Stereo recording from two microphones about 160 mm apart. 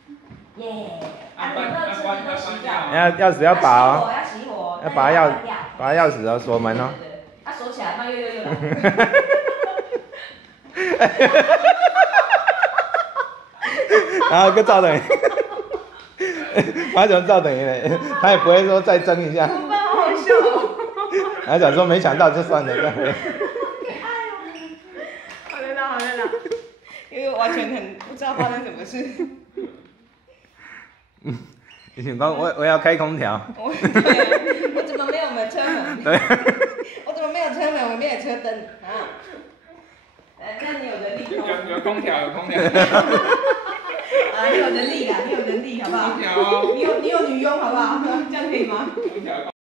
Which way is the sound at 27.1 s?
50° left (ahead or behind).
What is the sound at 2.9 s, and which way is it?
A man's voice, 10° left (ahead or behind).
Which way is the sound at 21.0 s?
20° left (ahead or behind).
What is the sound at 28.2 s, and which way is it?
A woman's voice, 60° left (ahead or behind).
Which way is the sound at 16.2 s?
25° left (ahead or behind).